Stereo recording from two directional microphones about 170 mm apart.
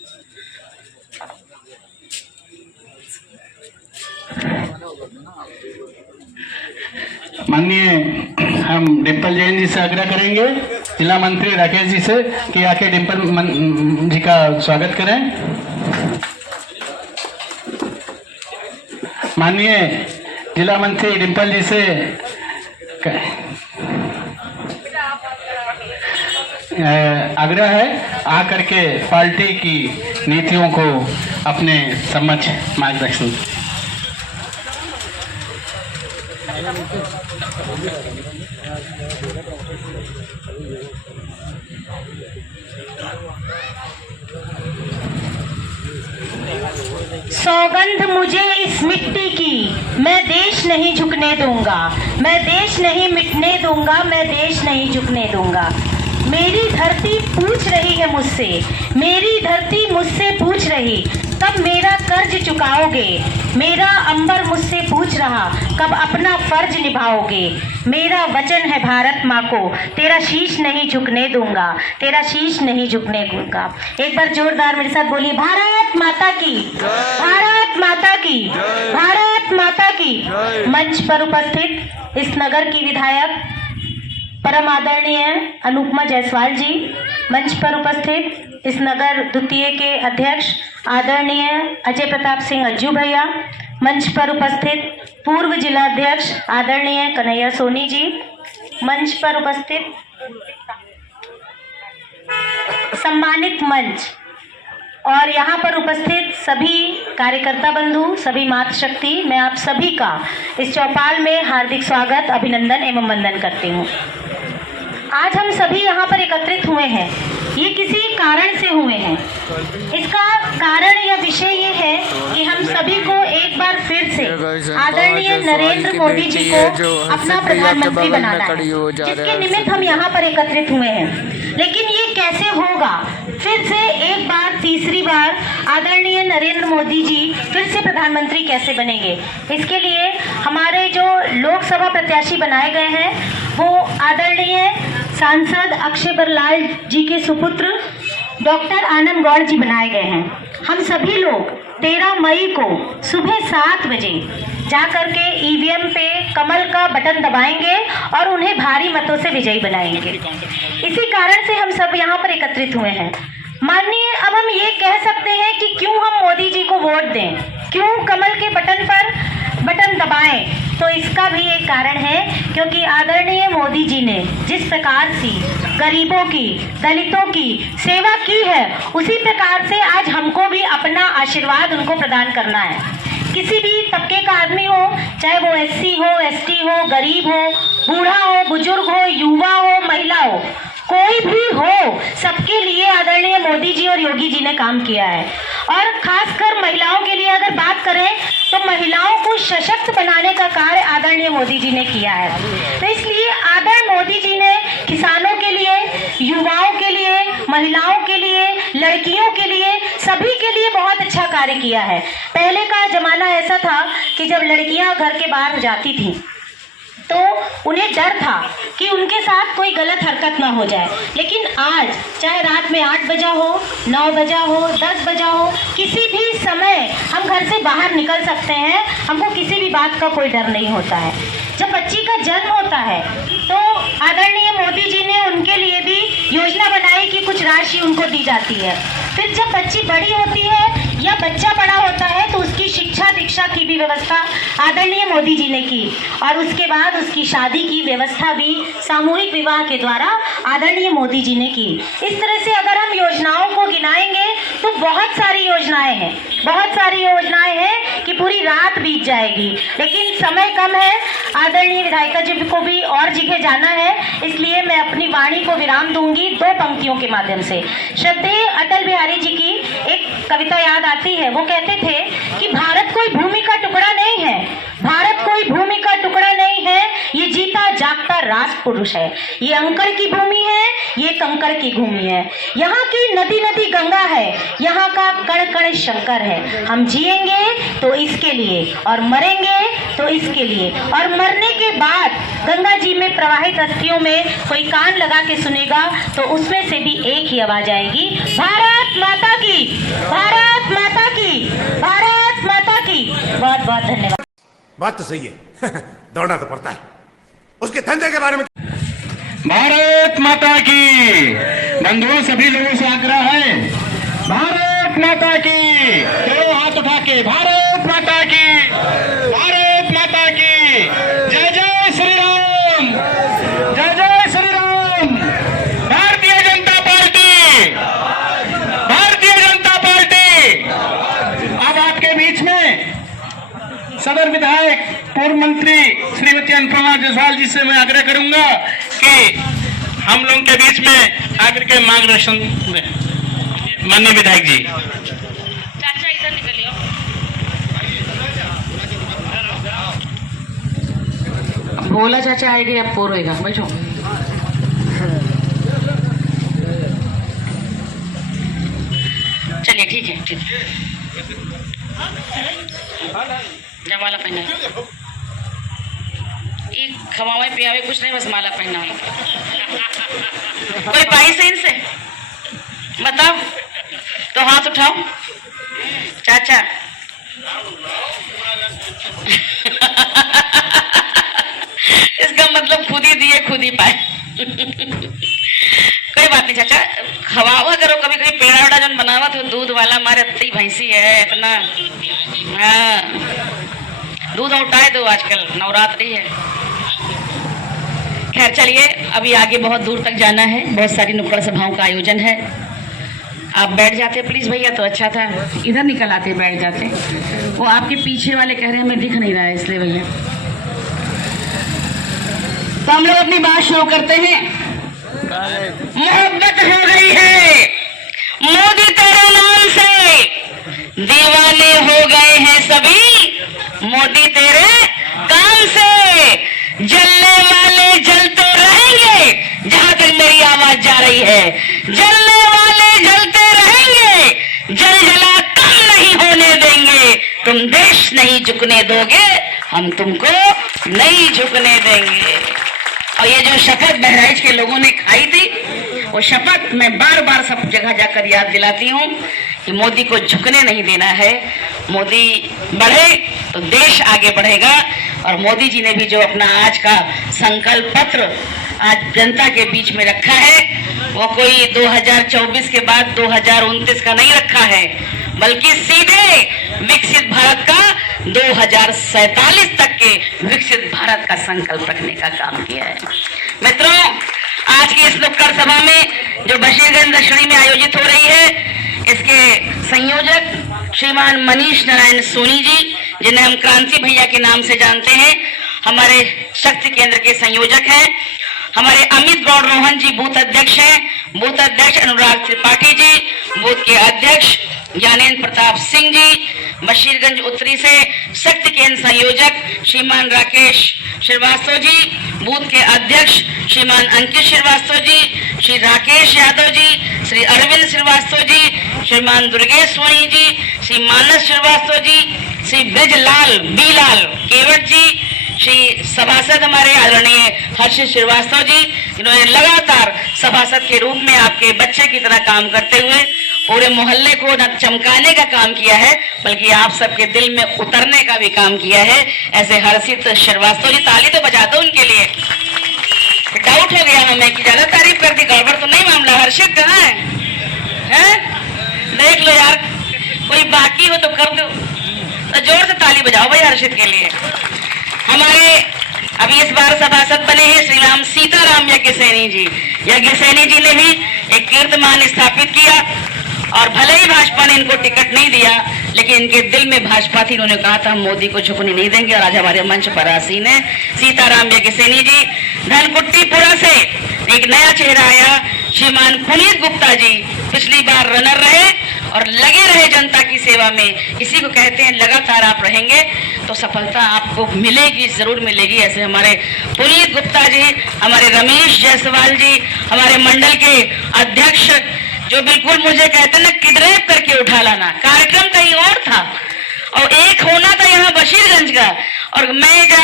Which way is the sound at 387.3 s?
40° right (ahead or behind).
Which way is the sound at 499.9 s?
65° right (ahead or behind).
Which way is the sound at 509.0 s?
35° right (ahead or behind).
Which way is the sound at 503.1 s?
60° right (ahead or behind).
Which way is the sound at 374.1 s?
45° right (ahead or behind).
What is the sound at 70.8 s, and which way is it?
A woman's voice, 10° right (ahead or behind).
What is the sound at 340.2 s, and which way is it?
A man's voice, 40° right (ahead or behind).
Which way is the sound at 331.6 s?
70° right (ahead or behind).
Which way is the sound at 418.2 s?
40° right (ahead or behind).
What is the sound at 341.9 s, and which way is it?
A man's voice, 35° right (ahead or behind).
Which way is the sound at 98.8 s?
5° right (ahead or behind).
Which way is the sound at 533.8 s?
60° right (ahead or behind).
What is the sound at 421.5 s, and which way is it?
A woman's voice, 55° right (ahead or behind).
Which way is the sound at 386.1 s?
40° right (ahead or behind).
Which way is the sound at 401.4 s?
50° right (ahead or behind).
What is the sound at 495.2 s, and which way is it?
A man's voice, 60° right (ahead or behind).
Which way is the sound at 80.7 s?
25° right (ahead or behind).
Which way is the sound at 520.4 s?
45° right (ahead or behind).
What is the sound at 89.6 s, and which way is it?
A woman's voice, centre (ahead or behind).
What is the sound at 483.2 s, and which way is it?
A man's voice, 50° right (ahead or behind).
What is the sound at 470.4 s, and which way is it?
A woman's voice, 25° right (ahead or behind).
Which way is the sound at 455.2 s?
70° right (ahead or behind).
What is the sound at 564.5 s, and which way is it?
A man's voice, 40° right (ahead or behind).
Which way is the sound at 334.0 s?
35° right (ahead or behind).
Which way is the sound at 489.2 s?
35° right (ahead or behind).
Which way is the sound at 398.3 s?
40° right (ahead or behind).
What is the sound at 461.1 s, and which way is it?
A man's voice, 55° right (ahead or behind).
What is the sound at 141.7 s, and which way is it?
A woman's voice, 10° right (ahead or behind).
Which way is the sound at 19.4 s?
10° right (ahead or behind).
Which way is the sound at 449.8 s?
35° right (ahead or behind).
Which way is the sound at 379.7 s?
35° right (ahead or behind).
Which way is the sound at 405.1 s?
70° right (ahead or behind).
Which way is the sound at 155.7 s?
5° left (ahead or behind).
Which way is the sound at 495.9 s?
55° right (ahead or behind).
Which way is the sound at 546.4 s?
30° right (ahead or behind).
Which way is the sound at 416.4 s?
90° right.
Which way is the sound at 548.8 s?
45° right (ahead or behind).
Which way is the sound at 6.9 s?
10° right (ahead or behind).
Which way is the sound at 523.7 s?
45° right (ahead or behind).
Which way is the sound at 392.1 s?
40° right (ahead or behind).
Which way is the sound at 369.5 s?
45° right (ahead or behind).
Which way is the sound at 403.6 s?
45° right (ahead or behind).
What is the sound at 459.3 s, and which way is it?
A man's voice, 90° right.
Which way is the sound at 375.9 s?
45° right (ahead or behind).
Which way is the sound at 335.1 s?
50° right (ahead or behind).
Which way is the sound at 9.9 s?
15° right (ahead or behind).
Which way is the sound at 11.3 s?
15° right (ahead or behind).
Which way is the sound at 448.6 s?
65° right (ahead or behind).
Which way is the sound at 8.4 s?
10° right (ahead or behind).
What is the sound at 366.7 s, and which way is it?
A man's voice, 65° right (ahead or behind).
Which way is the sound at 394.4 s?
40° right (ahead or behind).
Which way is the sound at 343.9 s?
40° right (ahead or behind).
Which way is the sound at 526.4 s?
35° right (ahead or behind).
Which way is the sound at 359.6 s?
50° right (ahead or behind).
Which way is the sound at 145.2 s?
Centre (ahead or behind).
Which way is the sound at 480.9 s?
5° right (ahead or behind).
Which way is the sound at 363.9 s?
50° right (ahead or behind).